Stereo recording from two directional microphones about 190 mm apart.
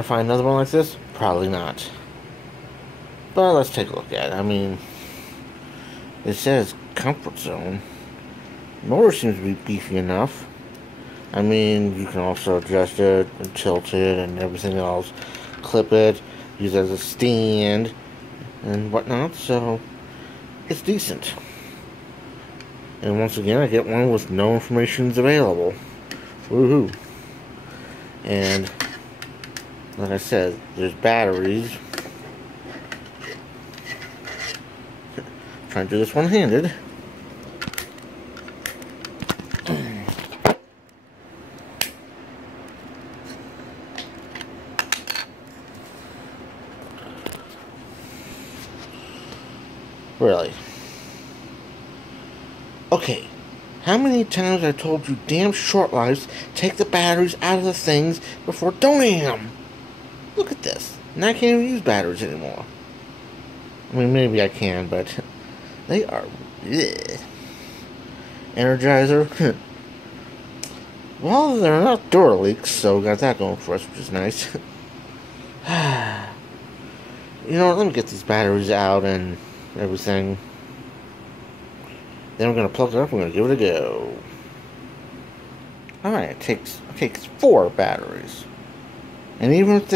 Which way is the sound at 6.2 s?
Centre (ahead or behind).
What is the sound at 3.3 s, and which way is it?
Speech, centre (ahead or behind).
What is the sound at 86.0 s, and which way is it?
Speech, centre (ahead or behind).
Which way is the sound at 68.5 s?
5° right (ahead or behind).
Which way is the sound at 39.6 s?
30° right (ahead or behind).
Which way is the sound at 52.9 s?
5° right (ahead or behind).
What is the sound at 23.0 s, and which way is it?
Speech, 5° right (ahead or behind).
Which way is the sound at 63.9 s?
5° right (ahead or behind).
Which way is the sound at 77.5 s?
5° right (ahead or behind).